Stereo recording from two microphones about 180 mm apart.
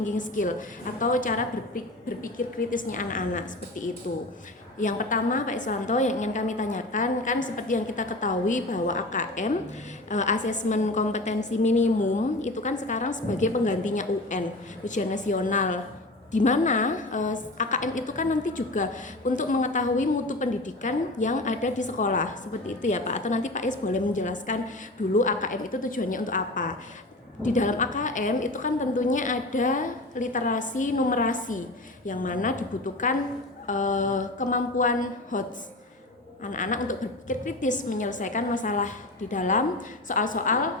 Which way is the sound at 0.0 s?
45° left (ahead or behind).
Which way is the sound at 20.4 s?
45° left (ahead or behind).